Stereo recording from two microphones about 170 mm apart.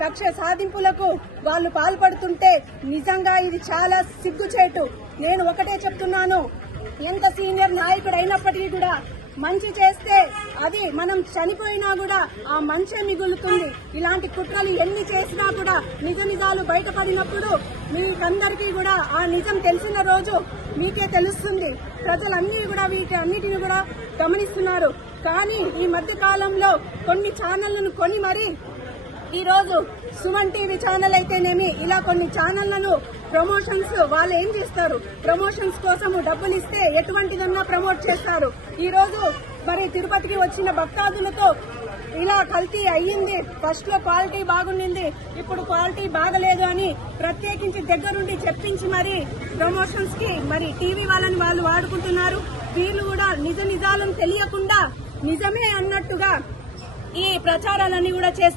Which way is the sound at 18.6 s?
20° right (ahead or behind).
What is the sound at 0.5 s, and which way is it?
A woman's voice, 20° right (ahead or behind).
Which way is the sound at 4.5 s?
20° right (ahead or behind).